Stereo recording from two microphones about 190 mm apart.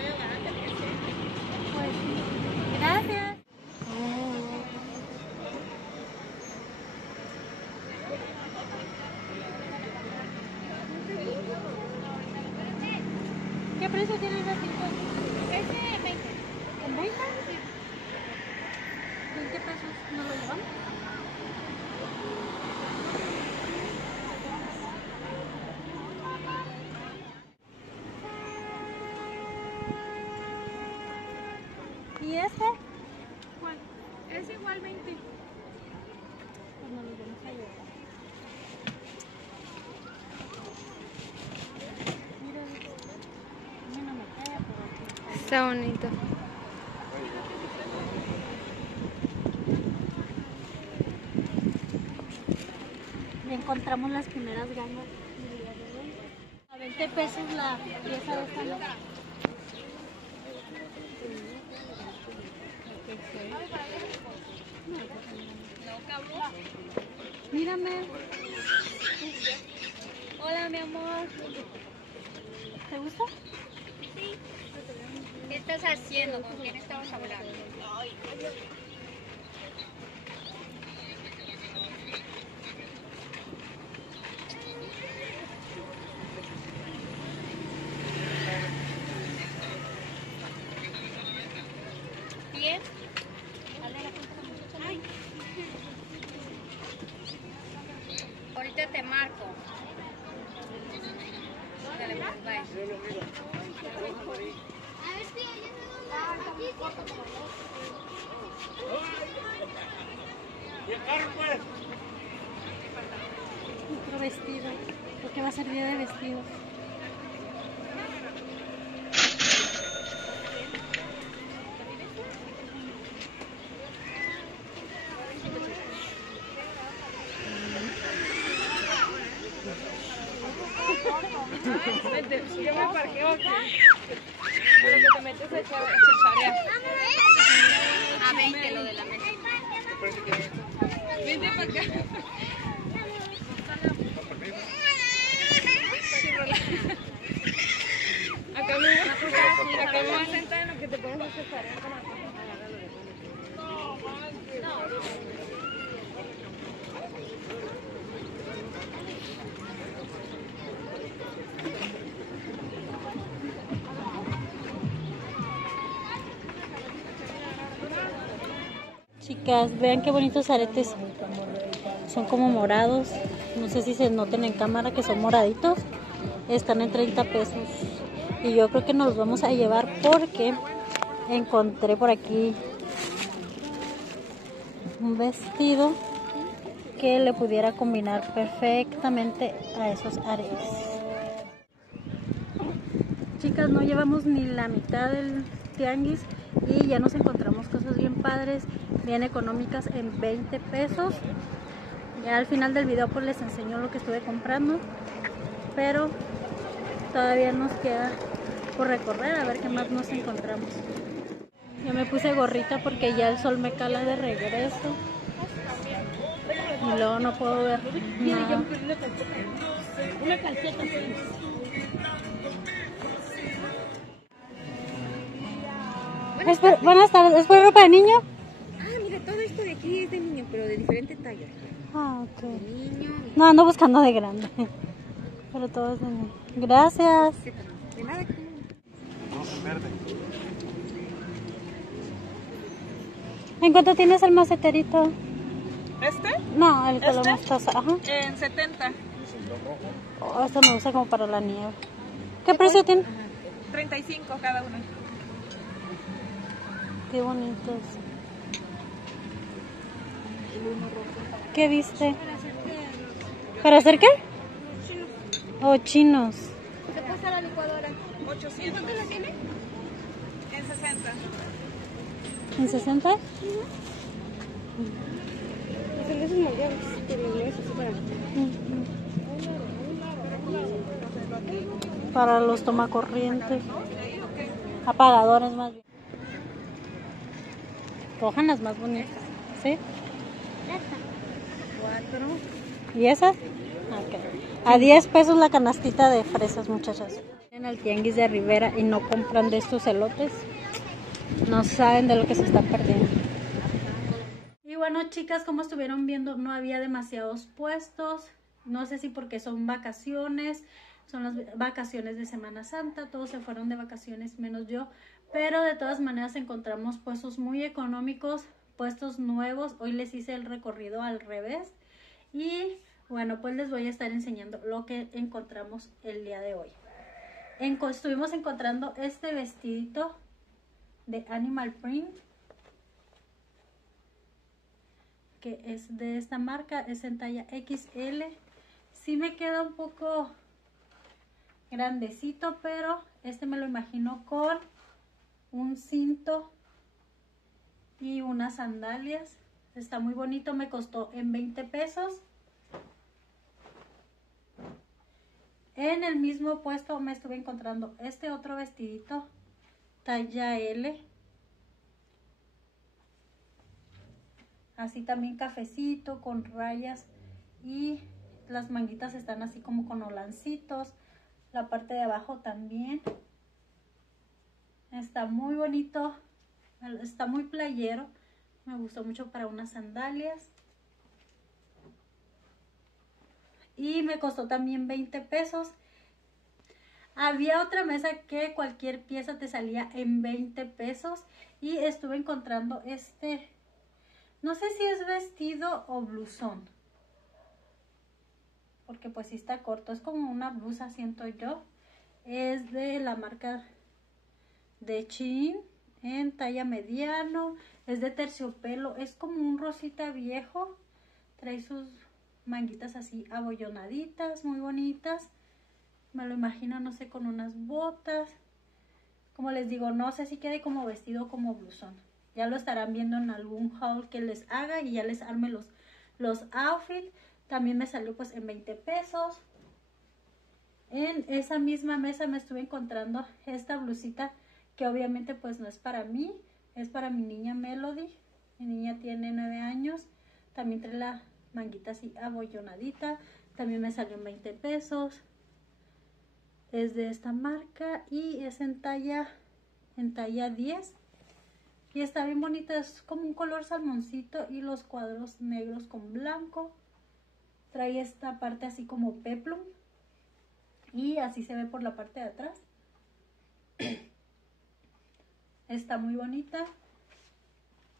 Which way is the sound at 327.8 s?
5° left (ahead or behind).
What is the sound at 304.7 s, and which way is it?
A woman's voice, centre (ahead or behind).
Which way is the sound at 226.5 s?
10° left (ahead or behind).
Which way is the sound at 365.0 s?
15° left (ahead or behind).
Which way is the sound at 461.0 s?
10° left (ahead or behind).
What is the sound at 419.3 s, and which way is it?
Speech, 5° left (ahead or behind).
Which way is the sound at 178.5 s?
Centre (ahead or behind).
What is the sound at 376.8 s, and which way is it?
A woman's voice, centre (ahead or behind).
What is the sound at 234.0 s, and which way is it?
A woman's voice, centre (ahead or behind).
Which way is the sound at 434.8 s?
10° left (ahead or behind).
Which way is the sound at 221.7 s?
65° left (ahead or behind).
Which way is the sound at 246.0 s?
10° left (ahead or behind).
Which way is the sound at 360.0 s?
Centre (ahead or behind).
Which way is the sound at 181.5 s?
10° left (ahead or behind).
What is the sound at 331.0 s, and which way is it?
A woman's voice, 10° left (ahead or behind).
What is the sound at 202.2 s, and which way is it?
A woman's voice, centre (ahead or behind).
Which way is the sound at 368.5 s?
10° left (ahead or behind).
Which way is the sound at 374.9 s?
15° left (ahead or behind).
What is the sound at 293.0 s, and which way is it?
A woman's voice, 5° right (ahead or behind).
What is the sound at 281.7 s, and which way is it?
Speech, centre (ahead or behind).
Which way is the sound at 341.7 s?
10° left (ahead or behind).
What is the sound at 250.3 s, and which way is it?
A woman's voice, 15° left (ahead or behind).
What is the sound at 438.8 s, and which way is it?
A woman's voice, 10° left (ahead or behind).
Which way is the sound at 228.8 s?
55° left (ahead or behind).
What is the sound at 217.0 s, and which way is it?
A woman's voice, centre (ahead or behind).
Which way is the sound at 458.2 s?
10° left (ahead or behind).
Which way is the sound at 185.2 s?
20° left (ahead or behind).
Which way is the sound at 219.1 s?
70° left (ahead or behind).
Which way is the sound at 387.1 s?
Centre (ahead or behind).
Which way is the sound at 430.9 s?
20° left (ahead or behind).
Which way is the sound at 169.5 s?
5° right (ahead or behind).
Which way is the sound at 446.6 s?
Centre (ahead or behind).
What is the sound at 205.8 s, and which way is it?
A woman's voice, centre (ahead or behind).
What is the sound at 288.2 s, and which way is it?
A woman's voice, centre (ahead or behind).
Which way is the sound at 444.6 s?
Centre (ahead or behind).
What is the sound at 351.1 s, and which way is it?
Speech, centre (ahead or behind).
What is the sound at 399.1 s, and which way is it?
A woman's voice, 10° left (ahead or behind).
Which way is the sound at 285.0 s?
10° right (ahead or behind).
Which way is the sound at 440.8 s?
10° left (ahead or behind).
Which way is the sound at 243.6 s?
10° left (ahead or behind).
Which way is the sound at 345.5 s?
20° left (ahead or behind).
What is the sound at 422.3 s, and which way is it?
A woman's voice, 10° left (ahead or behind).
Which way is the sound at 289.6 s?
Centre (ahead or behind).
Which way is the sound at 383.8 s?
Centre (ahead or behind).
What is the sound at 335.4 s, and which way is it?
Speech, centre (ahead or behind).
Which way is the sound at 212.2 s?
Centre (ahead or behind).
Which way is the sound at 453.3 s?
5° left (ahead or behind).